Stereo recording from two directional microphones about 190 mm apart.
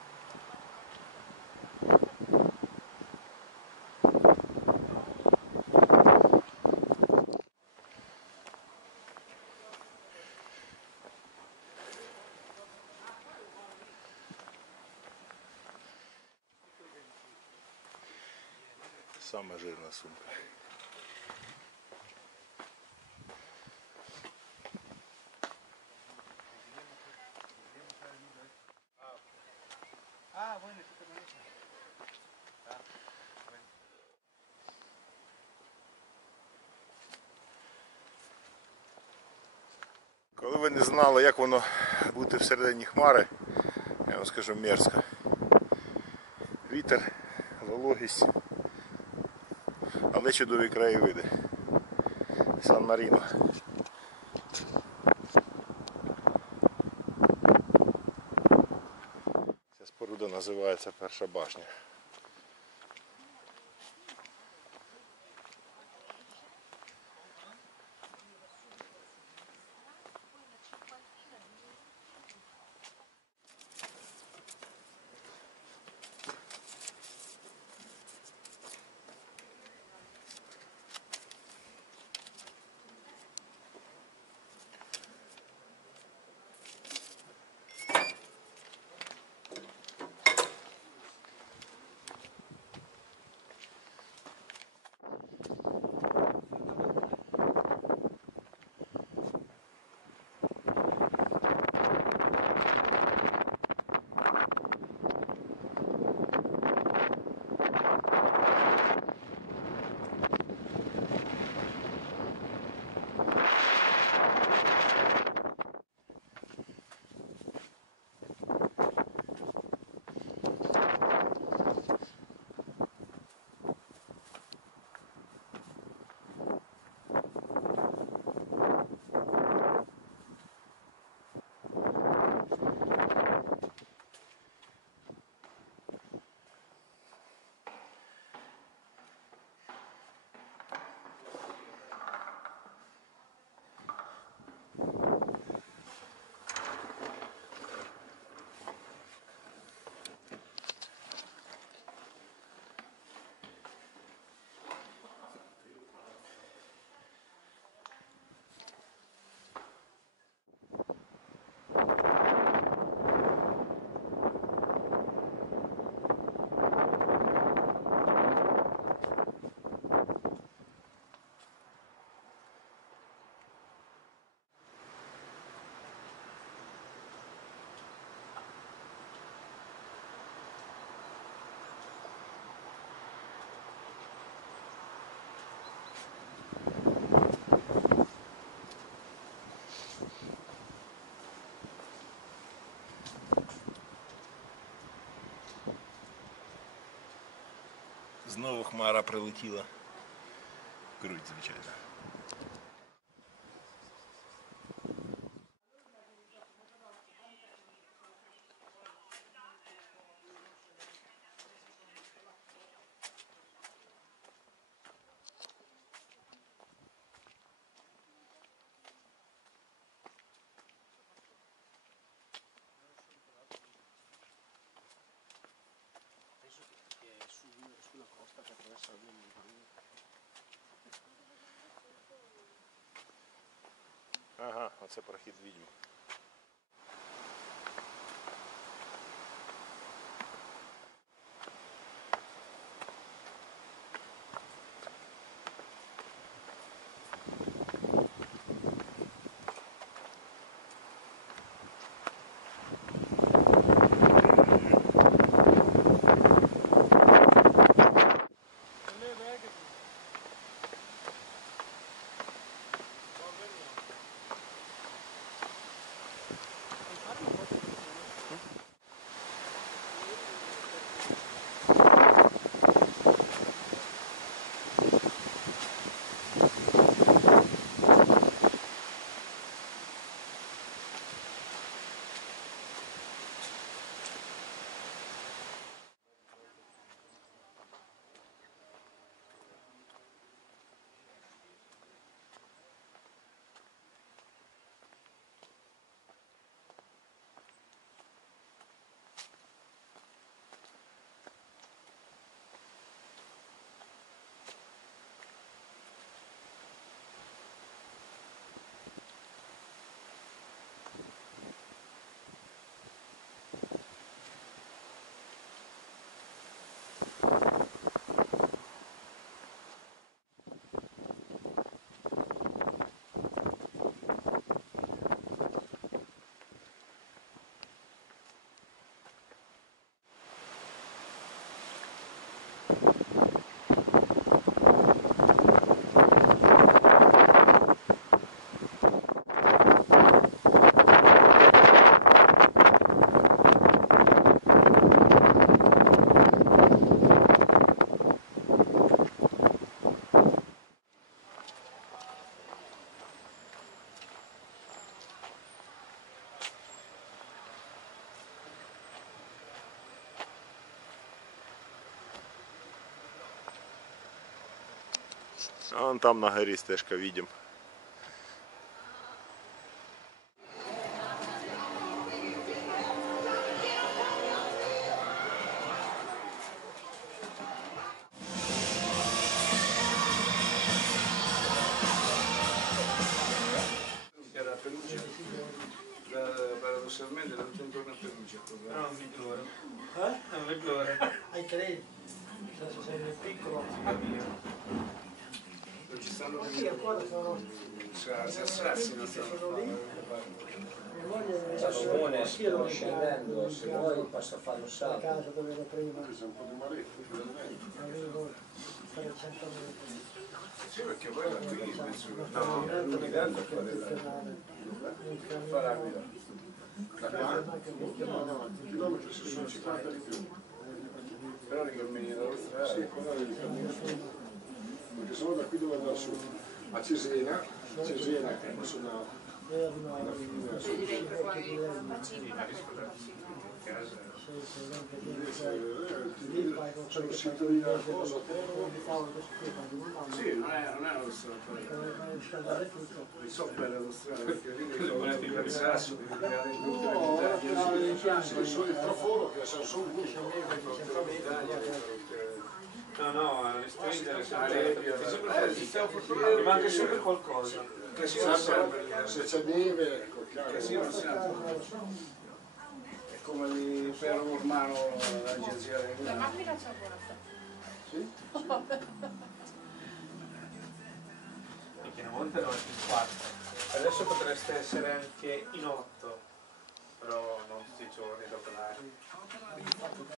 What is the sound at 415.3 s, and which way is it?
A man's voice, 15° left (ahead or behind).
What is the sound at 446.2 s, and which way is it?
Speech, 20° left (ahead or behind).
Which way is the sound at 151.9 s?
5° left (ahead or behind).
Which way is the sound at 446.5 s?
5° left (ahead or behind).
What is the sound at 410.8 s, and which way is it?
Speech, 15° left (ahead or behind).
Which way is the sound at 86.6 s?
5° left (ahead or behind).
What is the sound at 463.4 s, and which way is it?
A man's voice, 10° left (ahead or behind).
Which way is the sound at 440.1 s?
15° left (ahead or behind).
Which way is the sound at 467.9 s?
10° left (ahead or behind).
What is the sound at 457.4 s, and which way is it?
A man's voice, 5° left (ahead or behind).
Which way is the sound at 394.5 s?
10° left (ahead or behind).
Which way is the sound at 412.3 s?
15° left (ahead or behind).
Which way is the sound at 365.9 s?
10° left (ahead or behind).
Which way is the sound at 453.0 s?
15° left (ahead or behind).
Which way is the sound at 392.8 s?
15° left (ahead or behind).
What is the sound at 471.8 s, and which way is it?
Speech, 15° left (ahead or behind).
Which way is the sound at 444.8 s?
10° left (ahead or behind).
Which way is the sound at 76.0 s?
5° left (ahead or behind).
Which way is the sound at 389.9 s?
10° left (ahead or behind).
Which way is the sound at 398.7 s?
5° left (ahead or behind).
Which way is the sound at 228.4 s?
25° left (ahead or behind).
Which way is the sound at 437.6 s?
5° left (ahead or behind).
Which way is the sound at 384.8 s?
5° left (ahead or behind).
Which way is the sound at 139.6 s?
10° left (ahead or behind).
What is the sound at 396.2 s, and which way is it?
Speech, 15° left (ahead or behind).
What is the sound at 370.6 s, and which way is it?
Music, 5° left (ahead or behind).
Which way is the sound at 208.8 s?
10° left (ahead or behind).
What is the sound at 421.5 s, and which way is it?
A man's voice, 15° left (ahead or behind).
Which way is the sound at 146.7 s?
10° left (ahead or behind).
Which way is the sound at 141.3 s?
5° left (ahead or behind).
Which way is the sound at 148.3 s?
5° left (ahead or behind).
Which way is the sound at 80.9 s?
5° left (ahead or behind).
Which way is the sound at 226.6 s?
5° left (ahead or behind).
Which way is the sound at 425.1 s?
10° left (ahead or behind).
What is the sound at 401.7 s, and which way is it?
Speech, 10° left (ahead or behind).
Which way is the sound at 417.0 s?
10° left (ahead or behind).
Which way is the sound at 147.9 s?
20° left (ahead or behind).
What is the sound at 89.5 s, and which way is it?
Tick-tock, 5° left (ahead or behind).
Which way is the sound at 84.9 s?
5° left (ahead or behind).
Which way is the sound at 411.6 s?
10° left (ahead or behind).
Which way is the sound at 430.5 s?
5° left (ahead or behind).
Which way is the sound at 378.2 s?
5° left (ahead or behind).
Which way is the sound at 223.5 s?
5° left (ahead or behind).